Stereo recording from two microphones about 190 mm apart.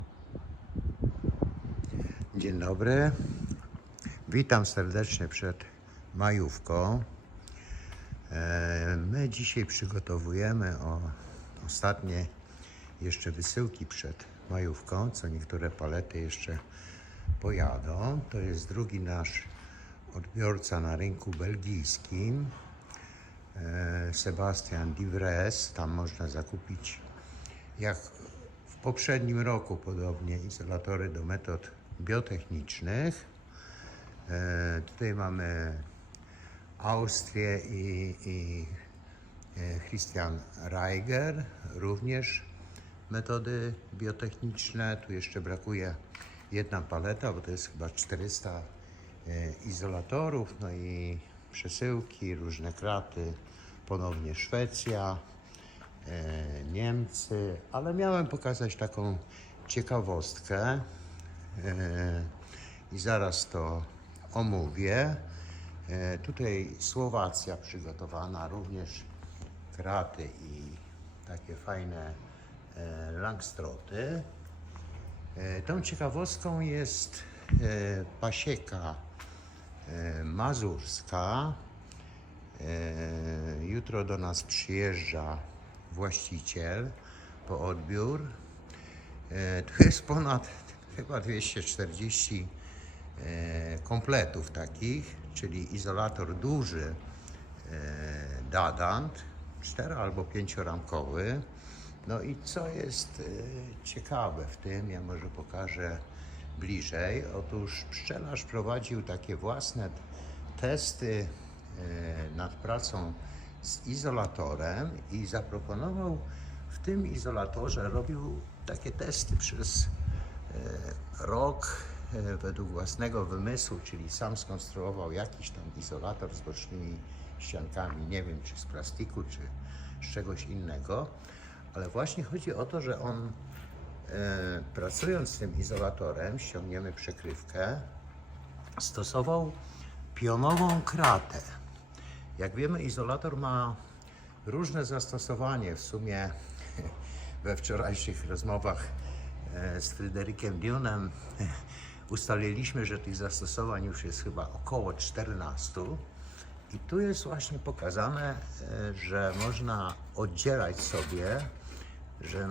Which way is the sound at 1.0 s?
Centre (ahead or behind).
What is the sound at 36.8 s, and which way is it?
Speech, 15° right (ahead or behind).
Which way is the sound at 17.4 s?
10° right (ahead or behind).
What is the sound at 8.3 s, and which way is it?
Speech, 5° right (ahead or behind).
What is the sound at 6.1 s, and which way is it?
Speech, 15° right (ahead or behind).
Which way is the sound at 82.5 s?
Centre (ahead or behind).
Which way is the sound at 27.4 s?
5° right (ahead or behind).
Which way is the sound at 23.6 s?
10° right (ahead or behind).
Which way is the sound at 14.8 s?
15° right (ahead or behind).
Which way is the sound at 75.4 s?
10° right (ahead or behind).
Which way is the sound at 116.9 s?
Centre (ahead or behind).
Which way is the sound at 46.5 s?
5° right (ahead or behind).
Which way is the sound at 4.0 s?
15° right (ahead or behind).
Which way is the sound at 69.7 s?
5° right (ahead or behind).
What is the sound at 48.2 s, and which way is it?
Speech, 15° right (ahead or behind).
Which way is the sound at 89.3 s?
5° right (ahead or behind).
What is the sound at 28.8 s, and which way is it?
Speech, 10° right (ahead or behind).